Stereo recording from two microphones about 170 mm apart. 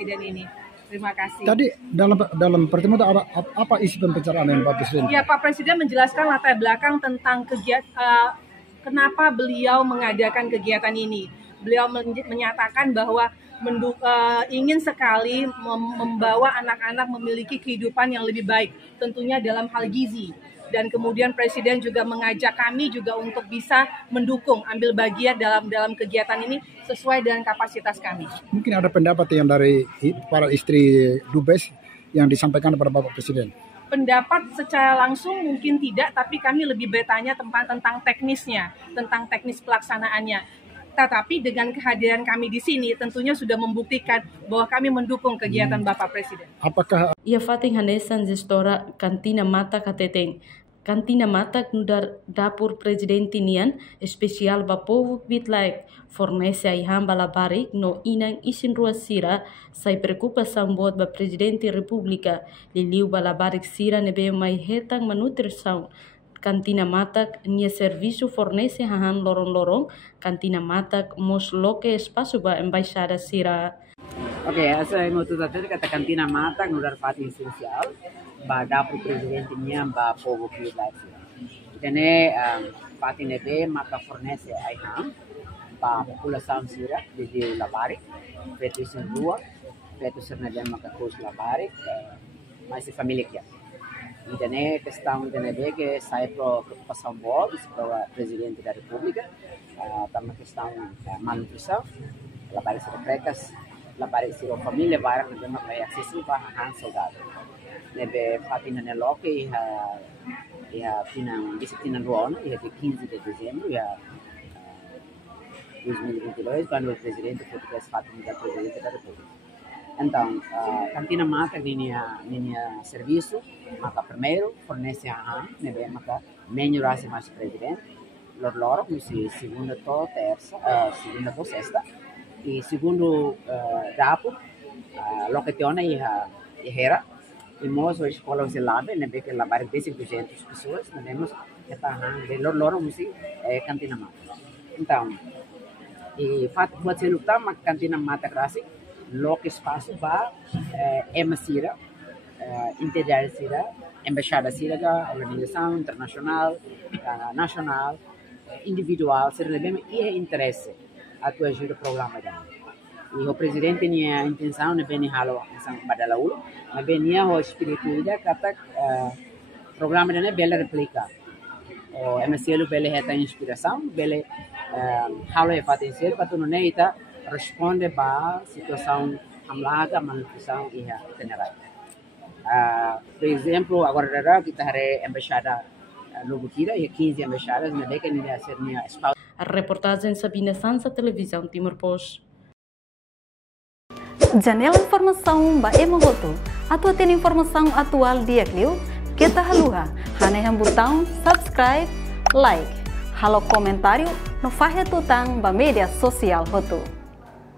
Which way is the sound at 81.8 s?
15° right (ahead or behind).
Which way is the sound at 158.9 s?
15° right (ahead or behind).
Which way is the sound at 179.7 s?
15° right (ahead or behind).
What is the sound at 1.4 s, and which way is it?
A man's voice, 85° right.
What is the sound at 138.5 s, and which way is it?
A man's voice, 10° right (ahead or behind).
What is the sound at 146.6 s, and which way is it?
A man's voice, 15° right (ahead or behind).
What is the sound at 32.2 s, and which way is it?
Speech, 90° right.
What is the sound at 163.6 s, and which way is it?
Speech, 10° right (ahead or behind).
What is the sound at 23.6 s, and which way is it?
A woman's voice, 5° right (ahead or behind).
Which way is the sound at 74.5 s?
15° right (ahead or behind).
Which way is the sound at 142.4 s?
15° right (ahead or behind).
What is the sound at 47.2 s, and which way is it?
A woman's voice, 50° left (ahead or behind).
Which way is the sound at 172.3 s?
10° right (ahead or behind).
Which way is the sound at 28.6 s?
75° right (ahead or behind).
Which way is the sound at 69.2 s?
50° left (ahead or behind).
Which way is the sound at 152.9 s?
10° right (ahead or behind).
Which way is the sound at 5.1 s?
10° right (ahead or behind).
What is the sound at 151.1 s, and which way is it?
A man's voice, 10° right (ahead or behind).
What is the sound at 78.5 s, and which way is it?
Speech, 10° right (ahead or behind).